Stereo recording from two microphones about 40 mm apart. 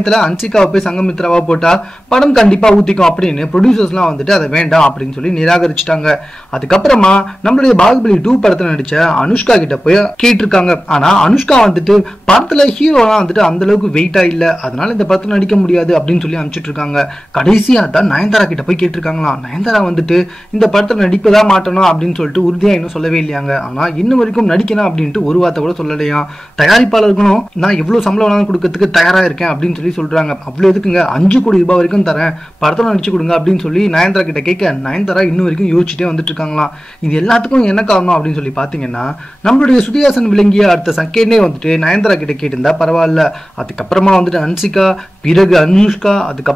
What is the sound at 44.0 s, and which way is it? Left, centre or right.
Speech, centre.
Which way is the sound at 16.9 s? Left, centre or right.
Centre.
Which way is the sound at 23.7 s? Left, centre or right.
Centre.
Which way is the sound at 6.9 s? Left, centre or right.
Left.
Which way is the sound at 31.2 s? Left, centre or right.
Left.